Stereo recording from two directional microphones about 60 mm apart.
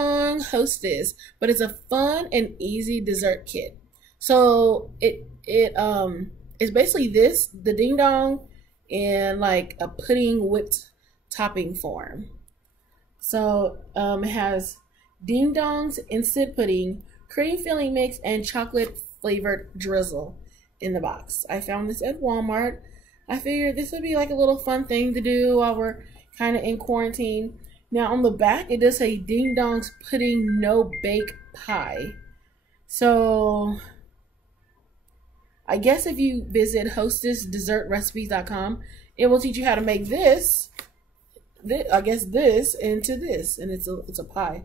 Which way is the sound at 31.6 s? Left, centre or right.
Right.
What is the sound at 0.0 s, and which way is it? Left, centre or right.
Speech, right.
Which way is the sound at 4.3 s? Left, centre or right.
Right.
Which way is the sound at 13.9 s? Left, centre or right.
Right.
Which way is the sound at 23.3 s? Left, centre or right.
Right.